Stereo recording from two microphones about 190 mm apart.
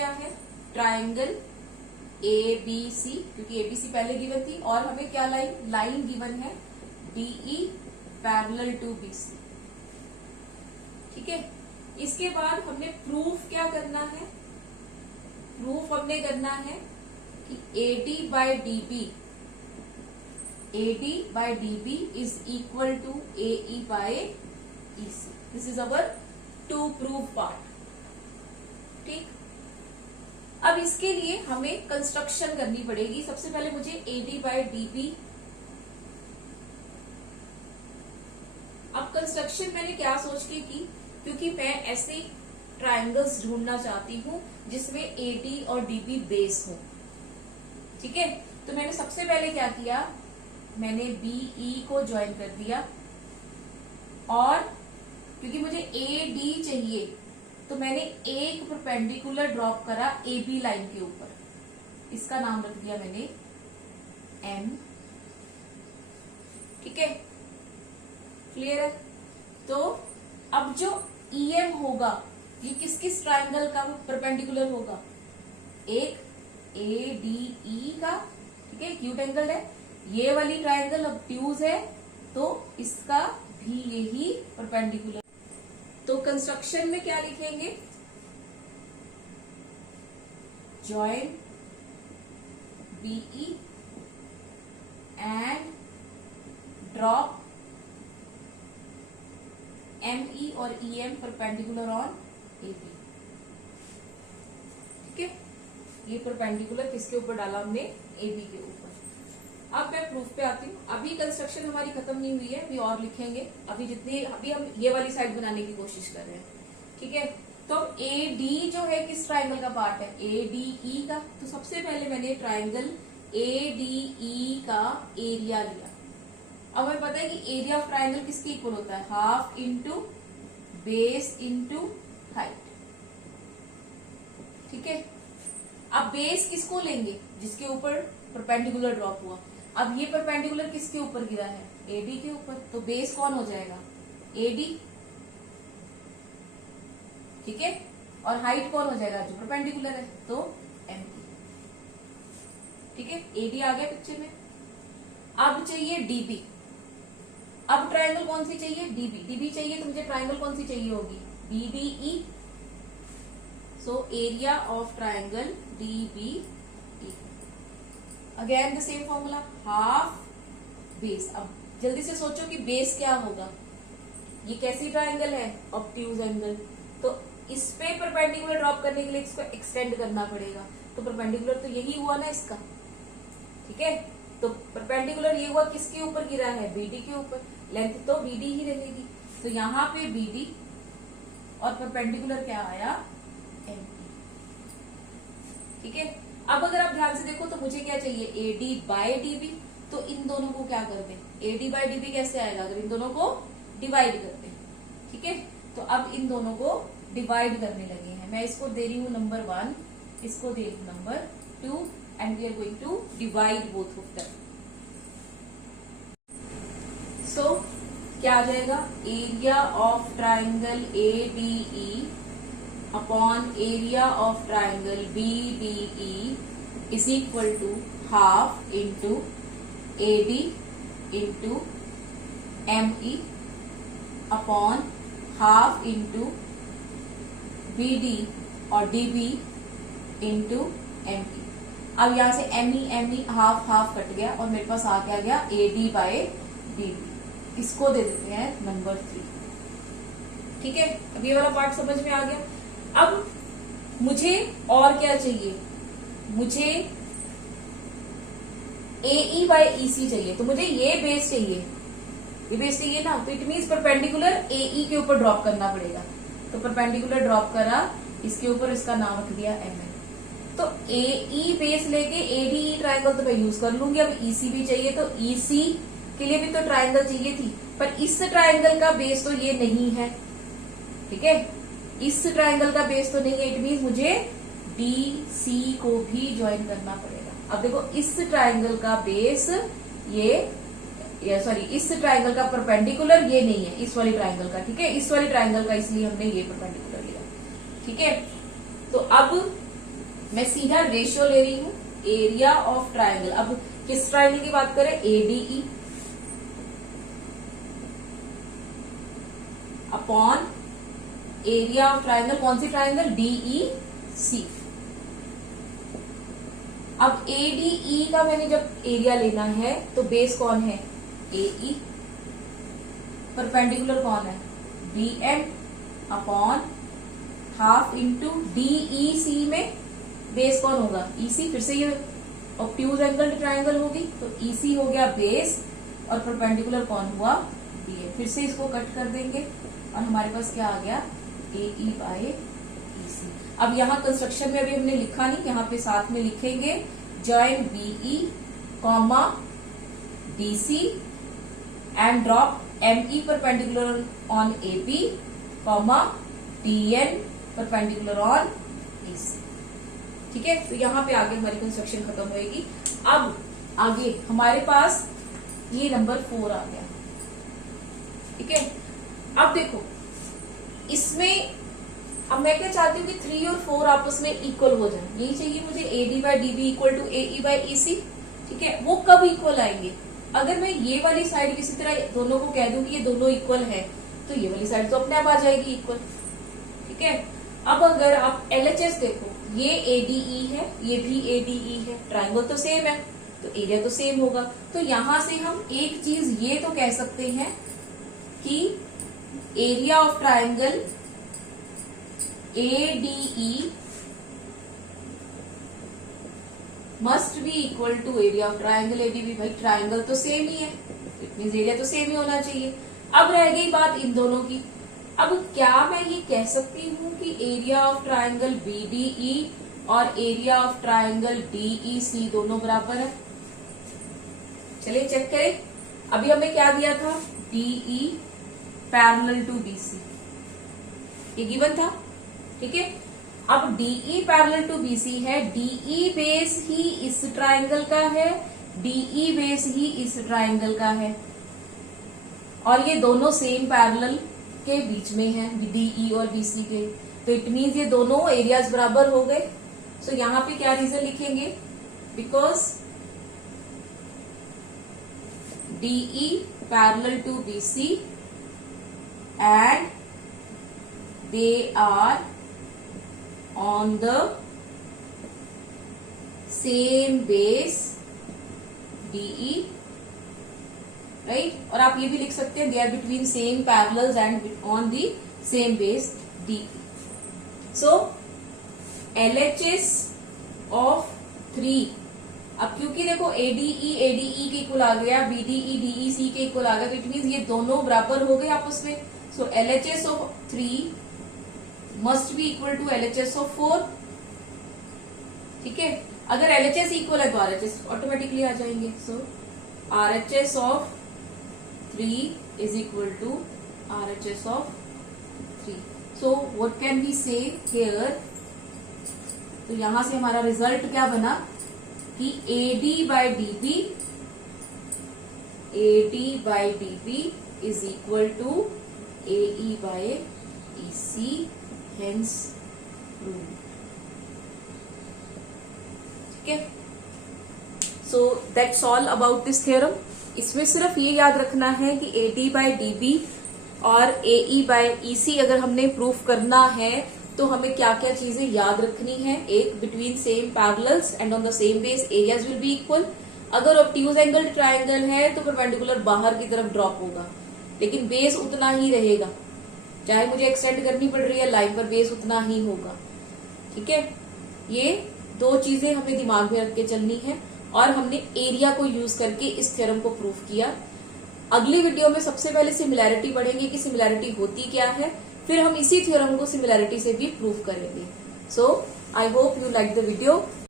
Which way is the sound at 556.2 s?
25° left (ahead or behind).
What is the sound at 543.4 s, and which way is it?
A woman's voice, 25° left (ahead or behind).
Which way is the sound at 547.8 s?
30° left (ahead or behind).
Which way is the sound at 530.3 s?
25° right (ahead or behind).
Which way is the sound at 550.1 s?
25° left (ahead or behind).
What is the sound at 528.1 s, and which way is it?
A woman's voice, 25° left (ahead or behind).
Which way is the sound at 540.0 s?
25° left (ahead or behind).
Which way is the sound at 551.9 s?
25° left (ahead or behind).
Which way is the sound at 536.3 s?
20° left (ahead or behind).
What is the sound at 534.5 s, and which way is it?
A woman's voice, 10° right (ahead or behind).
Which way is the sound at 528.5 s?
10° left (ahead or behind).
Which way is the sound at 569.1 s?
15° left (ahead or behind).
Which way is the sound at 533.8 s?
40° right (ahead or behind).